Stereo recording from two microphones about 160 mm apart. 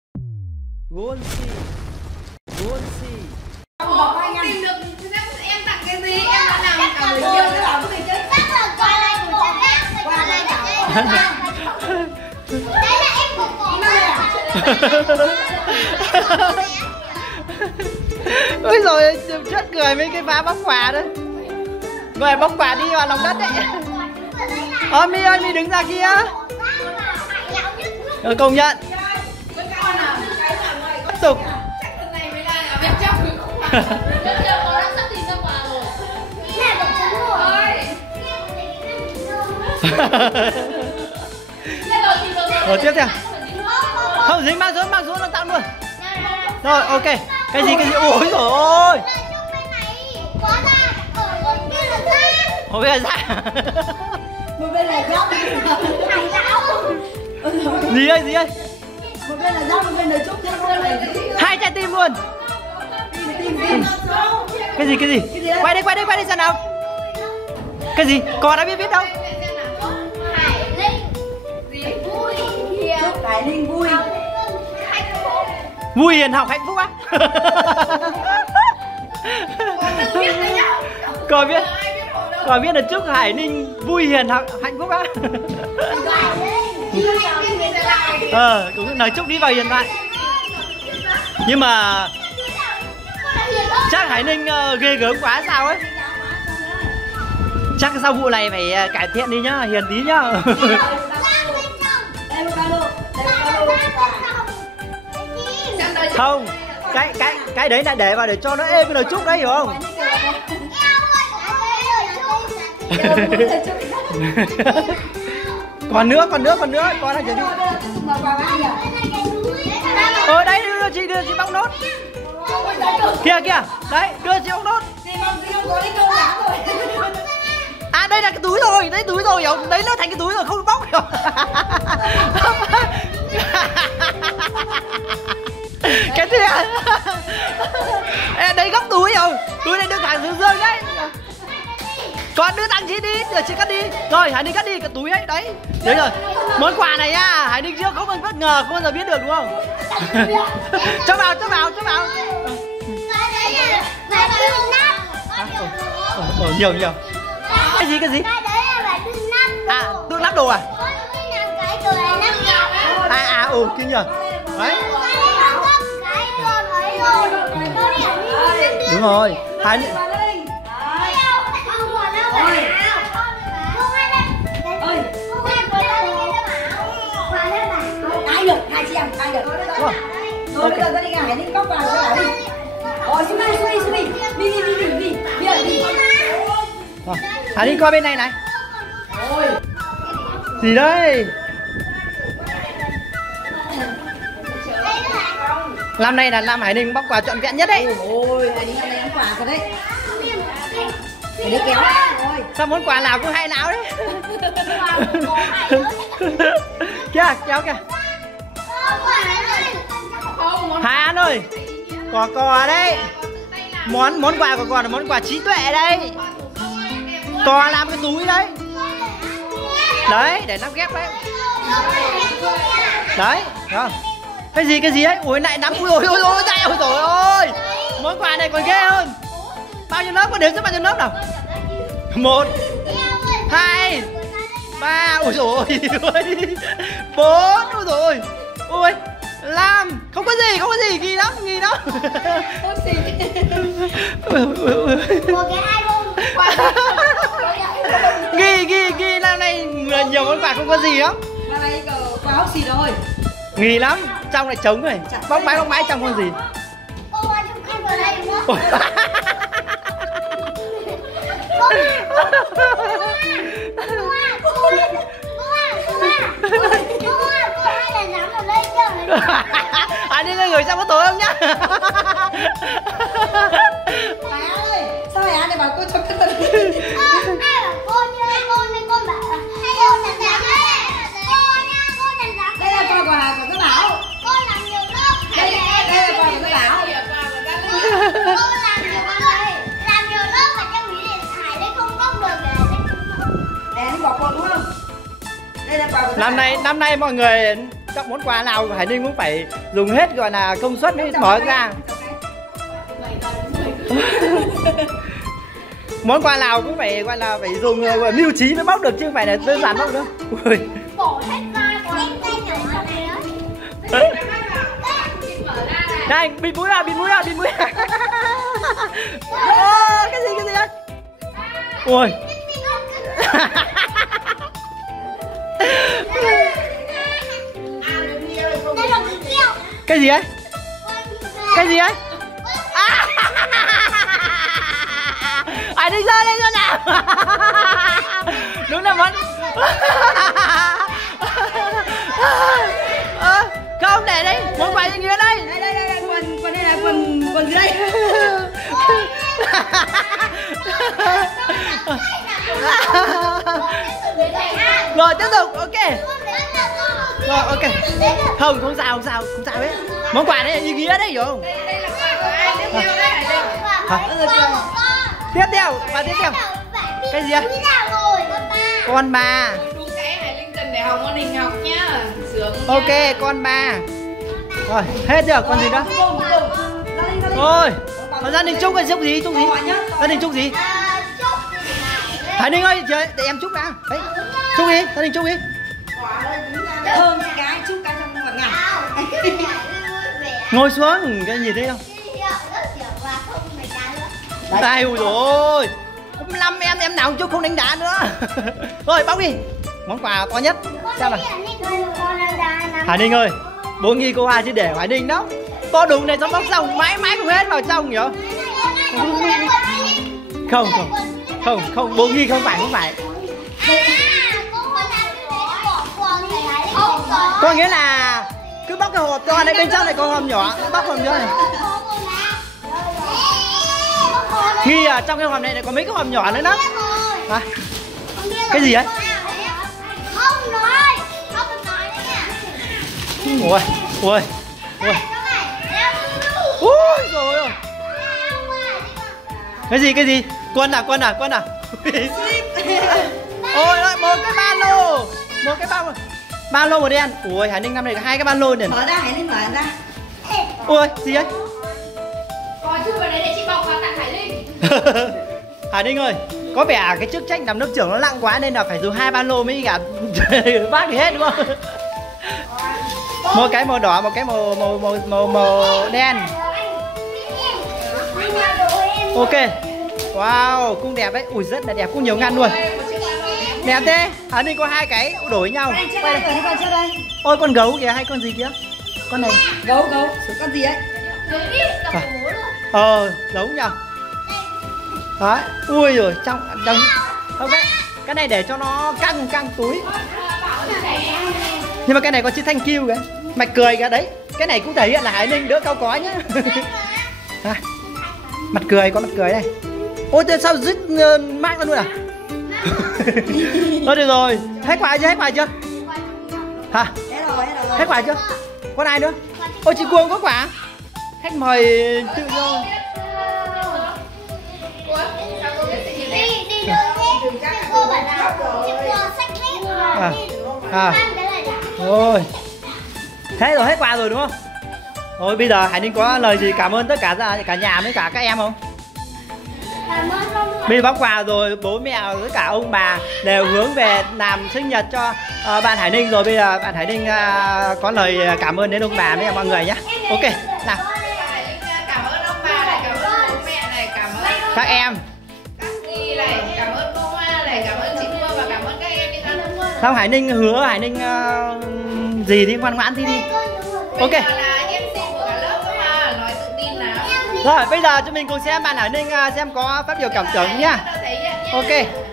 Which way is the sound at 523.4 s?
20° left (ahead or behind).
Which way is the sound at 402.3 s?
Centre (ahead or behind).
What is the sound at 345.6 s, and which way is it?
Music, 75° left (ahead or behind).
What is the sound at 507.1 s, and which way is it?
Music, 80° left.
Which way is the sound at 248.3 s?
Centre (ahead or behind).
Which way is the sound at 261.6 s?
Centre (ahead or behind).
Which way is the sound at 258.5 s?
Centre (ahead or behind).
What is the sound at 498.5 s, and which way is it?
Speech, 10° left (ahead or behind).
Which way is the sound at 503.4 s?
10° left (ahead or behind).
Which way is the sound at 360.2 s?
Centre (ahead or behind).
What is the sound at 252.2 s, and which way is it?
A woman's voice, 75° left (ahead or behind).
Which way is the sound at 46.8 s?
5° left (ahead or behind).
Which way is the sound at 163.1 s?
10° left (ahead or behind).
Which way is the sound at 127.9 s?
5° left (ahead or behind).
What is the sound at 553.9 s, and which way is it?
Speech, 5° left (ahead or behind).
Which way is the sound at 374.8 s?
5° left (ahead or behind).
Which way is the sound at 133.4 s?
5° right (ahead or behind).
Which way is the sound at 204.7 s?
5° left (ahead or behind).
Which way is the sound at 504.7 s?
20° left (ahead or behind).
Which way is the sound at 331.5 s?
5° left (ahead or behind).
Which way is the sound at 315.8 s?
10° left (ahead or behind).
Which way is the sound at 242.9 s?
70° left (ahead or behind).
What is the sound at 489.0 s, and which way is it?
Speech, 15° left (ahead or behind).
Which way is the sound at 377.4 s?
10° left (ahead or behind).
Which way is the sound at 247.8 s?
25° left (ahead or behind).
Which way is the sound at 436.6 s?
5° left (ahead or behind).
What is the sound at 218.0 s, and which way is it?
Speech, 35° left (ahead or behind).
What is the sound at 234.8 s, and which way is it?
Speech, centre (ahead or behind).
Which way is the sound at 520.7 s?
10° left (ahead or behind).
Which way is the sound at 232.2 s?
5° left (ahead or behind).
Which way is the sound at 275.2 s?
55° left (ahead or behind).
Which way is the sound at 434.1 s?
5° left (ahead or behind).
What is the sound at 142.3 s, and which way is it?
A woman's voice, 5° left (ahead or behind).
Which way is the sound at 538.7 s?
Centre (ahead or behind).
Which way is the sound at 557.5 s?
5° left (ahead or behind).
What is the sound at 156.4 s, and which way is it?
Speech, centre (ahead or behind).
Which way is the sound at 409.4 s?
35° left (ahead or behind).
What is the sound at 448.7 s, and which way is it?
A woman's voice, 90° left.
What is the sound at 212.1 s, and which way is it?
A woman's voice, 15° left (ahead or behind).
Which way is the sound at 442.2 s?
80° left.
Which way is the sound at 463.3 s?
Centre (ahead or behind).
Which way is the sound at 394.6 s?
5° left (ahead or behind).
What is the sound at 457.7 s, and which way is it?
A woman's voice, 20° left (ahead or behind).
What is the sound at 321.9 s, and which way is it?
Speech, 10° left (ahead or behind).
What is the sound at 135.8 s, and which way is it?
A woman's voice, 5° left (ahead or behind).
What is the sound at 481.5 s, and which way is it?
Speech, centre (ahead or behind).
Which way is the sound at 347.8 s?
Centre (ahead or behind).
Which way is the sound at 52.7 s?
5° left (ahead or behind).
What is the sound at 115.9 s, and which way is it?
A woman's voice, 10° left (ahead or behind).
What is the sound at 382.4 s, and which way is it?
Speech, centre (ahead or behind).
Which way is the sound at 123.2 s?
10° left (ahead or behind).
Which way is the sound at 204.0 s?
60° left (ahead or behind).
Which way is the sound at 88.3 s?
5° left (ahead or behind).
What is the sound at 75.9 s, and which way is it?
Speech, 5° left (ahead or behind).